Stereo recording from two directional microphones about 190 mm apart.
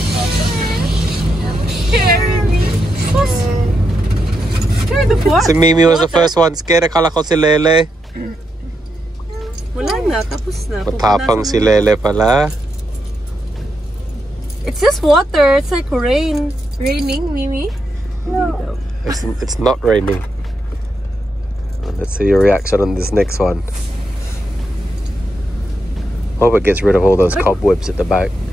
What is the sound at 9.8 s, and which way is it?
Speech, centre (ahead or behind).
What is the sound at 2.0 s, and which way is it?
Music, 50° right (ahead or behind).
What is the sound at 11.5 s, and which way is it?
Speech, 20° right (ahead or behind).